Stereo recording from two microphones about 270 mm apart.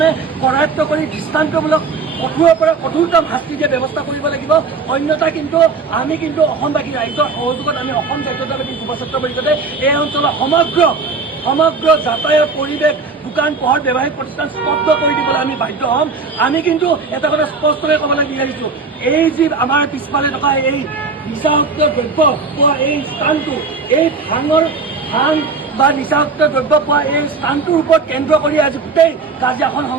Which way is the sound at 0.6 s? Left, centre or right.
Centre.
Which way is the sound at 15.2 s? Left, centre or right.
Centre.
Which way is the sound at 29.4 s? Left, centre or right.
Centre.